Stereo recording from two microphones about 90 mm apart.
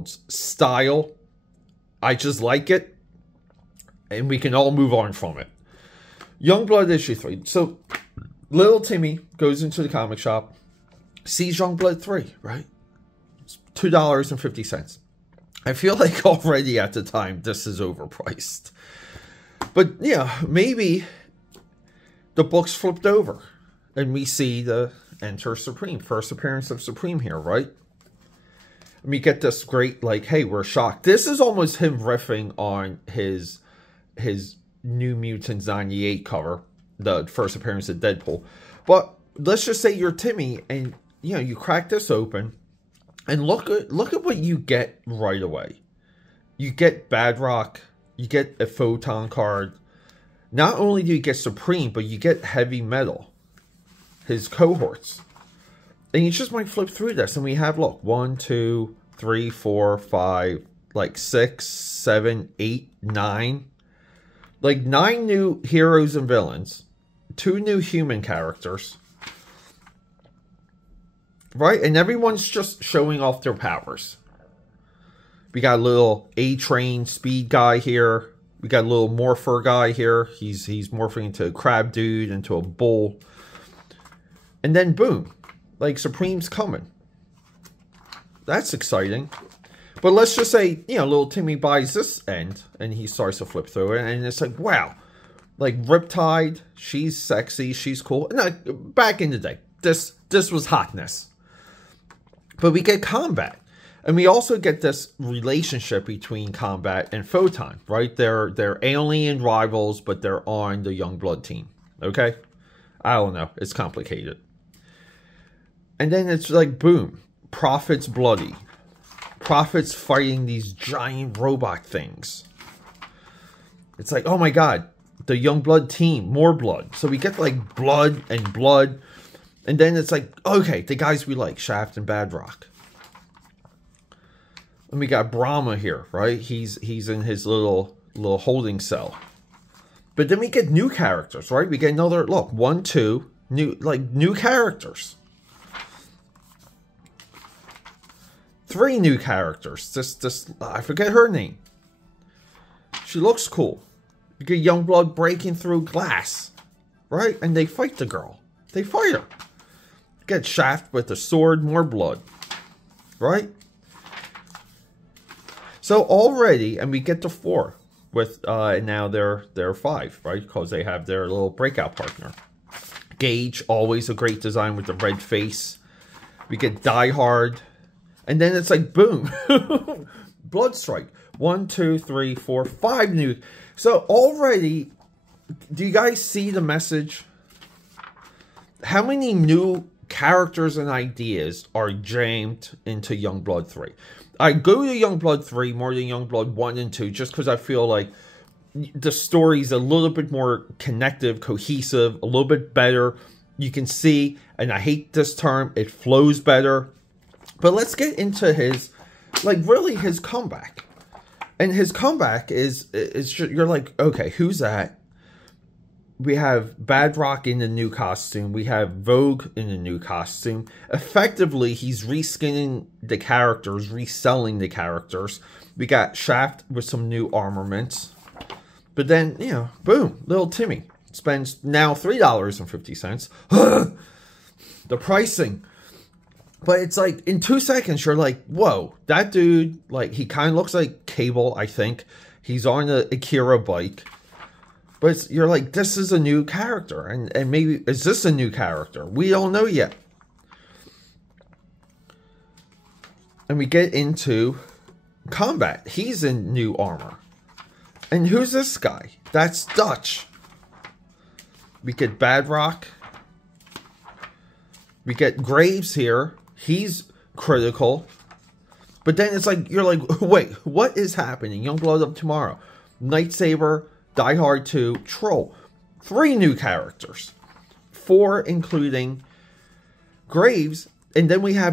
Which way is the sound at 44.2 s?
20° left (ahead or behind).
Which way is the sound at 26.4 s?
25° right (ahead or behind).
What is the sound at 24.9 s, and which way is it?
Speech, 10° left (ahead or behind).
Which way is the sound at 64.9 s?
15° left (ahead or behind).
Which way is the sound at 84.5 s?
5° left (ahead or behind).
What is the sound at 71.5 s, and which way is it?
Speech, 5° left (ahead or behind).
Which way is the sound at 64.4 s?
15° left (ahead or behind).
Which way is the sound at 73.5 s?
Centre (ahead or behind).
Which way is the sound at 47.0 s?
5° left (ahead or behind).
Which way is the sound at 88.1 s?
5° right (ahead or behind).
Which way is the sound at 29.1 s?
10° left (ahead or behind).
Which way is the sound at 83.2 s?
Centre (ahead or behind).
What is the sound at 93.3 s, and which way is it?
Speech, 5° right (ahead or behind).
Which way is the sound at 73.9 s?
15° right (ahead or behind).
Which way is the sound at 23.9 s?
Centre (ahead or behind).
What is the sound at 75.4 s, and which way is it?
Speech, 5° left (ahead or behind).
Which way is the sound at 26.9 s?
Centre (ahead or behind).